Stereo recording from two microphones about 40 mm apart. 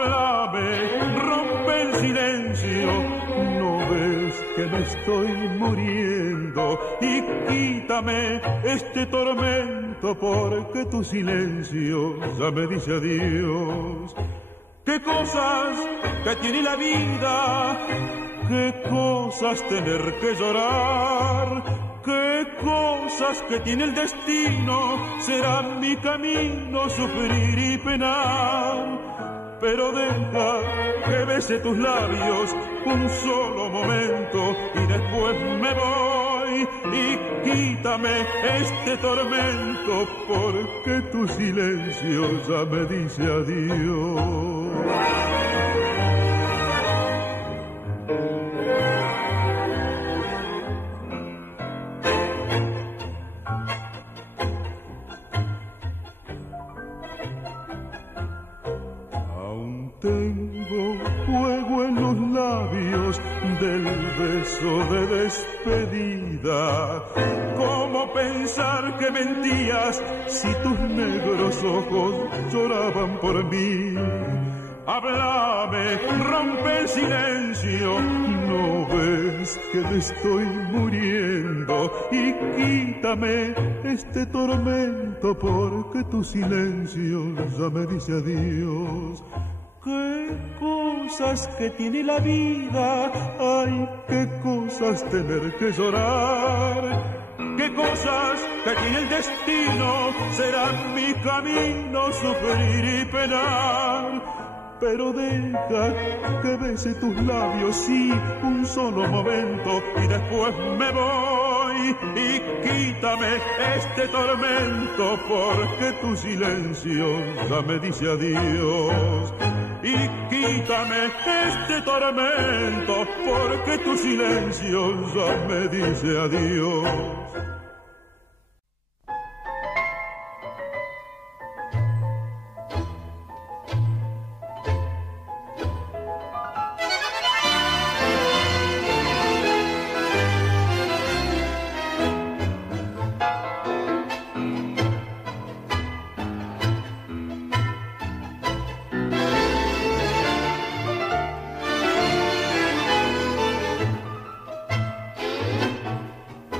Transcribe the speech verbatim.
Rompe el silencio, no ves que me estoy muriendo, y quítame este tormento porque tu silencio ya me dice adiós. Qué cosas que tiene la vida, qué cosas tener que llorar, qué cosas que tiene el destino, será mi camino sufrir y penar. Pero deja que bese tus labios un solo momento y después me voy, y quítame este tormento porque tu silencio ya me dice adiós. Tengo fuego en los labios del beso de despedida. ¿Cómo pensar que mentías si tus negros ojos lloraban por mí? Háblame, rompe el silencio, ¿no ves que me estoy muriendo? Y quítame este tormento porque tu silencio ya me dice adiós. Qué cosas que tiene la vida, ay, qué cosas tener que llorar, qué cosas que tiene el destino, será mi camino sufrir y penar. Pero deja que bese tus labios, sí, un solo momento, y después me voy, y quítame este tormento porque tu silencio ya me dice adiós. Y quítame este tormento porque tu silencio ya me dice adiós.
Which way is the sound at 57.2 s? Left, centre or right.
Left.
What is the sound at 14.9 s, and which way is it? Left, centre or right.
Music, left.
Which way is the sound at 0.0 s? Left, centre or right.
Left.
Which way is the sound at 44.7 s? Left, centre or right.
Left.